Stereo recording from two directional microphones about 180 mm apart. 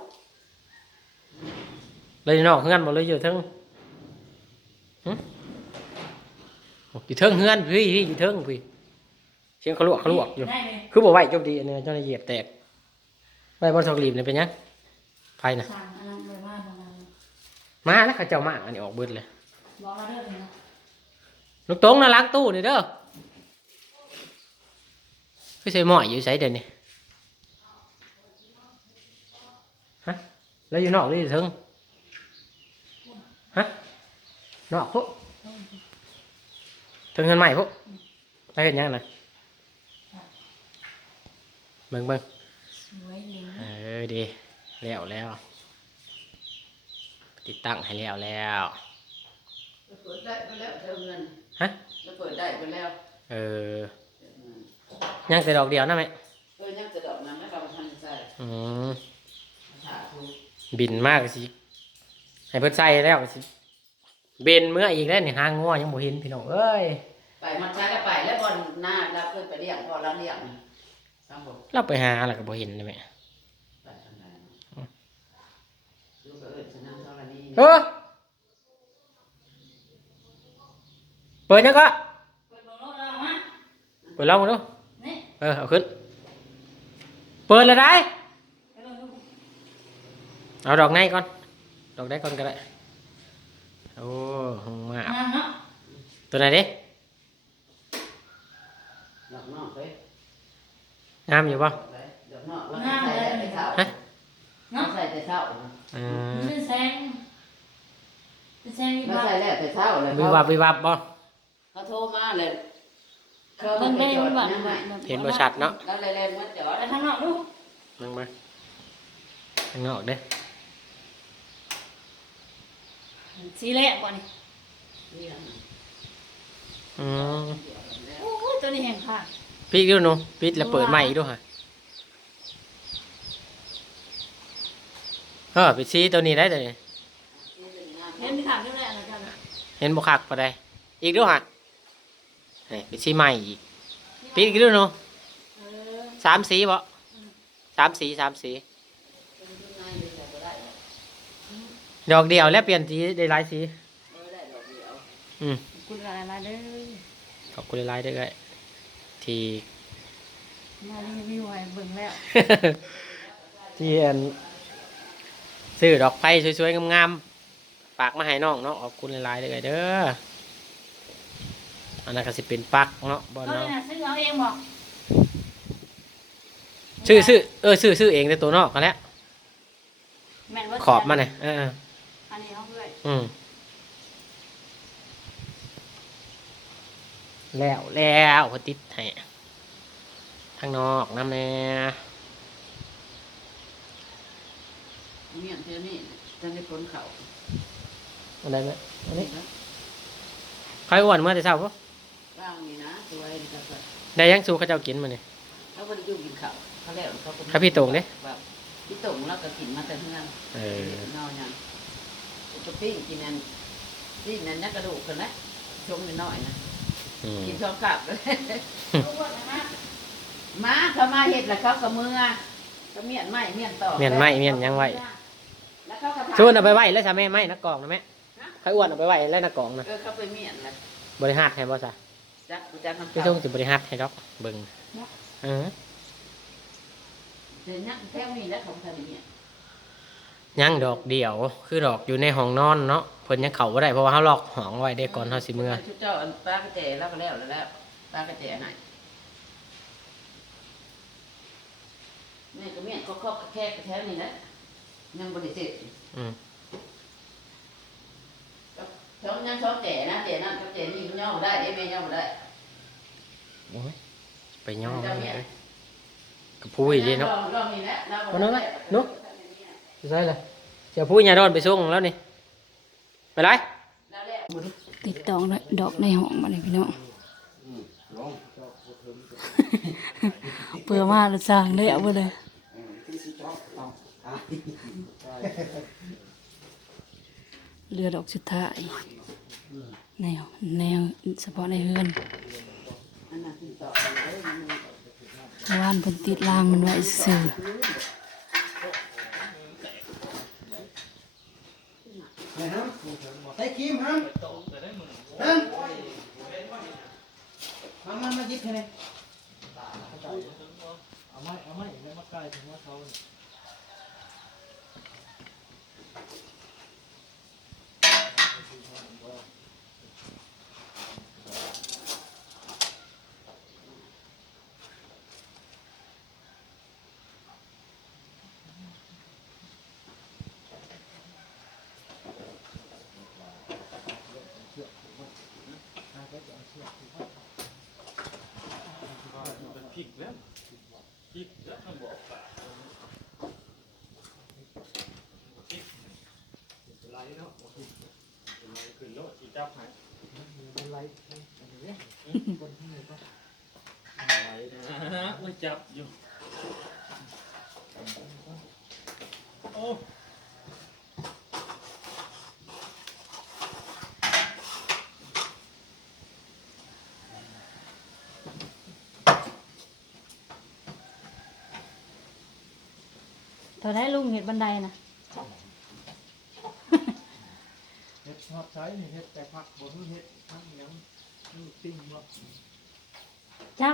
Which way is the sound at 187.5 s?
10° left (ahead or behind).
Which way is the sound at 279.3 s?
20° left (ahead or behind).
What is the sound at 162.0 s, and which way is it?
Speech, centre (ahead or behind).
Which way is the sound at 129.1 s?
25° right (ahead or behind).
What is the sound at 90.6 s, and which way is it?
Speech, centre (ahead or behind).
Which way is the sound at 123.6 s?
45° right (ahead or behind).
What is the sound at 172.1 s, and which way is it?
Speech, centre (ahead or behind).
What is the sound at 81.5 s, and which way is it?
A man's voice, 10° left (ahead or behind).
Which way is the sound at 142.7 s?
Centre (ahead or behind).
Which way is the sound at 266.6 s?
Centre (ahead or behind).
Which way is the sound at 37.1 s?
10° left (ahead or behind).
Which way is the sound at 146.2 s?
Centre (ahead or behind).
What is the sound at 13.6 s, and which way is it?
A man's voice, 15° left (ahead or behind).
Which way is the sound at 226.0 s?
5° left (ahead or behind).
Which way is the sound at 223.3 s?
10° left (ahead or behind).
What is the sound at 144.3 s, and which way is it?
Speech, centre (ahead or behind).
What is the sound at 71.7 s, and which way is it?
Speech, centre (ahead or behind).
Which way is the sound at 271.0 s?
10° left (ahead or behind).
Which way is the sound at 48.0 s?
Centre (ahead or behind).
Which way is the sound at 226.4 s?
15° right (ahead or behind).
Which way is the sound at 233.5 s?
5° right (ahead or behind).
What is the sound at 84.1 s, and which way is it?
A man's voice, 10° left (ahead or behind).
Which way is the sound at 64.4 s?
Centre (ahead or behind).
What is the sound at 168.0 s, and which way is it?
Speech, centre (ahead or behind).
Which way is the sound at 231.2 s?
20° right (ahead or behind).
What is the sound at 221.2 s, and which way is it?
Speech, 10° left (ahead or behind).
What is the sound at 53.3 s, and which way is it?
Speech, 5° left (ahead or behind).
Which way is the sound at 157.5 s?
Centre (ahead or behind).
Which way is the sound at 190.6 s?
5° right (ahead or behind).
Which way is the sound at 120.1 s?
10° left (ahead or behind).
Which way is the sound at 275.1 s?
30° left (ahead or behind).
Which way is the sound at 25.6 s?
Centre (ahead or behind).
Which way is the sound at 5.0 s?
5° left (ahead or behind).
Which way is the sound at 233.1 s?
20° right (ahead or behind).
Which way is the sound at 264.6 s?
Centre (ahead or behind).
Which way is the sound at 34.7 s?
15° left (ahead or behind).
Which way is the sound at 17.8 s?
10° left (ahead or behind).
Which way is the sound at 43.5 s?
Centre (ahead or behind).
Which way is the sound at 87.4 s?
10° left (ahead or behind).